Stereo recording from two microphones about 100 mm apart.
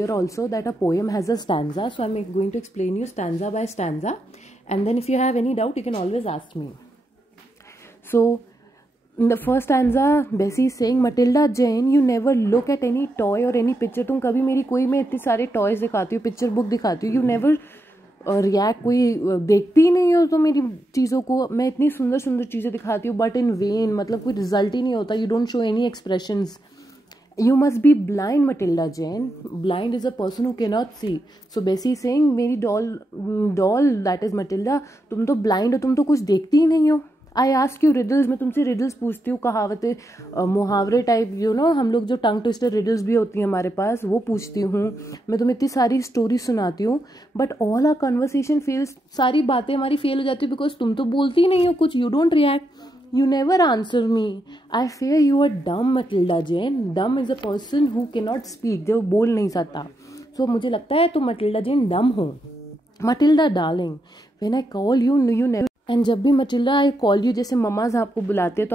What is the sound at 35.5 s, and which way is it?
Speech, 40° left (ahead or behind).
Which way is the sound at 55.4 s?
50° left (ahead or behind).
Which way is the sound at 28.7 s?
35° left (ahead or behind).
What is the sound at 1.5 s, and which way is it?
A woman's voice, 55° left (ahead or behind).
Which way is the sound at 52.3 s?
65° left (ahead or behind).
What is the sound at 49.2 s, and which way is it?
A woman's voice, 55° left (ahead or behind).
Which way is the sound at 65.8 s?
55° left (ahead or behind).